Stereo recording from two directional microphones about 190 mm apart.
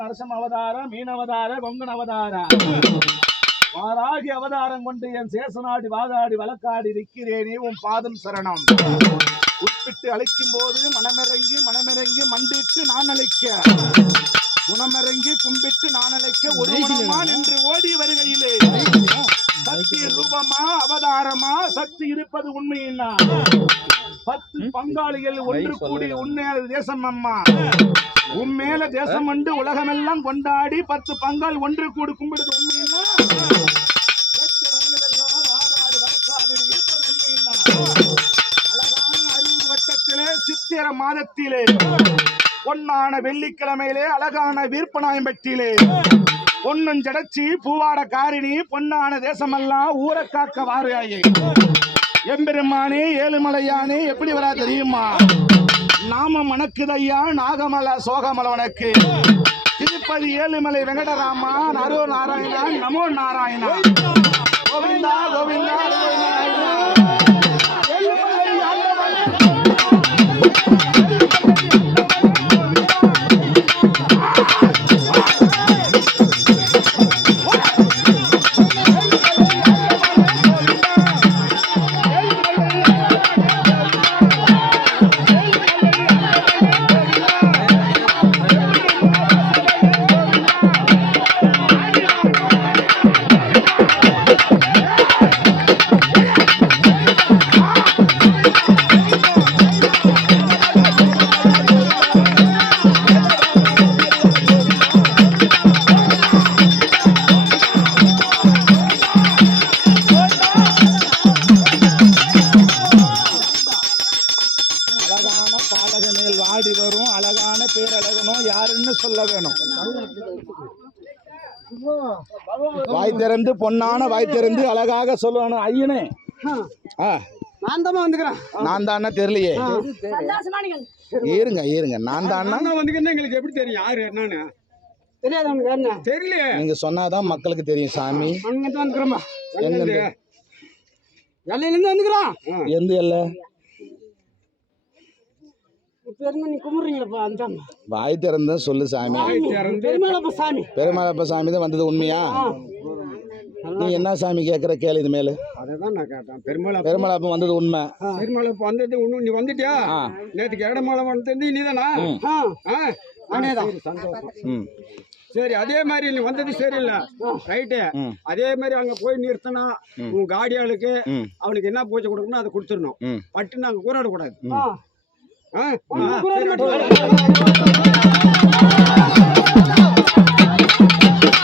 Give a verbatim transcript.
நரசிம்ம அவதார, மீன் அவதார, கொங்கன் அவதார, வாராகி அவதாரம் கொண்டு என் சேசநாடி வாதாடி வழக்காடி இருக்கிறேனே உன் பாதம் சரணம். உட்பிட்டு அழைக்கும் போது மனமிறங்கி மனமிறங்கி மண்டிட்டு நான் அழைக்க, குணமிறங்கி கும்பிட்டு நான் அழைக்க ஒரு மனமா நின்று ஓடி வருகையிலே சக்தி ரூபமா அவதாரமா சக்தி இருப்பது உண்மையின்னா பத்து பங்காளிகள் ஒன்று கூடி உண்மையான தேசம் அம்மா உண்மையில தேசம் வந்து உலகமெல்லாம் கொண்டாடி பத்து பங்காள் ஒன்று கூடி கும்பிடுது உண்மையின்னா அழகான அறுபது வட்டத்திலே சித்திர மாதத்திலே பொன்னான வெள்ளிக்கிழமையிலே அழகான வீர்ப்பனாயம்பட்டியிலே பொன்னன் ஜடச்சி பூவாட காரிணி பொன்னான தேசமெல்லாம் ஊரை காக்க வாரையாயே எம்பெருமானே ஏழுமலையானே எப்படி வரா தெரியுமா? நாம மணக்குதையா நாகமல சோகமல உனக்கு திருப்பதி ஏழுமலை வெங்கடராமா நரோ நாராயணா நமோ நாராயணா கோவிந்தா கோவிந்தா வாய் திறந்து பொன்னான வாய் திறந்து அழகாக சொல்லணும். ஐயனே நான் தான் வந்துக்கிறேன். நான் தானே தெரியலையே. இருங்க இருங்க நான் தான் வந்துக்கிறேன். எங்களுக்கு எப்படி தெரியும் யாரு என்னன்னு தெரியாது. தெரியலையே. நீங்க சொன்னாதான் மக்களுக்கு தெரியும். சாமி எல்லையிலிருந்து வந்துக்கிறோம். எந்த எல்லை? வாய் திறந்த சொல்லு சாமி. பெருமாளப்ப சாமி தான் வந்தது உண்மையா? நீ என்ன சாமி கேக்குற கேளு. இது மேல பெருமாளப்ப வந்தது உண்மை. பெருமாளப்ப வந்தது ஒண்ணு. நீ வந்துட்டியா? நேற்றுக்கு இடமால வந்து நீதானா? சந்தோஷம். சரி அதே மாதிரி நீ வந்தது சரியில்லை ரைட்டு. அதே மாதிரி அங்க போய் நிறுத்தினா உன் காடியாளுக்கு அவனுக்கு என்ன பூஜை கொடுக்கணும் அதை கொடுத்துடணும். பட்டு நாங்க கூறாட கூடாது. ஆ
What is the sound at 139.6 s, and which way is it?
A man's voice, 25° right (ahead or behind).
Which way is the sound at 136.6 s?
35° right (ahead or behind).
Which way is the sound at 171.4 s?
65° right (ahead or behind).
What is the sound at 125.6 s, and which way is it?
Speech, 20° right (ahead or behind).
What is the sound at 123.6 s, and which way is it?
A man's voice, 5° right (ahead or behind).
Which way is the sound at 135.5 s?
15° right (ahead or behind).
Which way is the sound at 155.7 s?
65° right (ahead or behind).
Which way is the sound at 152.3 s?
15° right (ahead or behind).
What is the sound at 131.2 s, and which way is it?
Speech, 25° right (ahead or behind).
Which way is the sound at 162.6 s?
65° right (ahead or behind).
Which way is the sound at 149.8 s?
20° right (ahead or behind).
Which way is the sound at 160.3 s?
70° right (ahead or behind).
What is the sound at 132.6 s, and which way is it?
A man's voice, 65° right (ahead or behind).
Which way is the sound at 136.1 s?
60° right (ahead or behind).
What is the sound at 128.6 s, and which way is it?
A man's voice, 5° left (ahead or behind).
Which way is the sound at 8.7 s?
15° left (ahead or behind).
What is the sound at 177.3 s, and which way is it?
Music, 30° right (ahead or behind).